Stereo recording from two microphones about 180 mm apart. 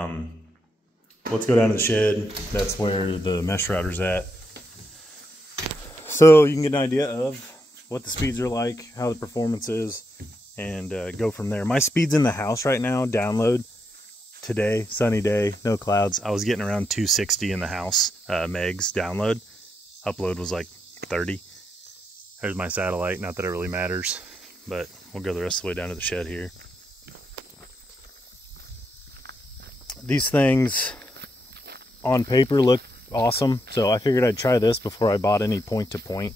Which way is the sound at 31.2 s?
65° right (ahead or behind).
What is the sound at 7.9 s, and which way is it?
Cricket, 20° left (ahead or behind).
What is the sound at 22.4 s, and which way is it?
Speech, 10° right (ahead or behind).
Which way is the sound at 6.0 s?
15° left (ahead or behind).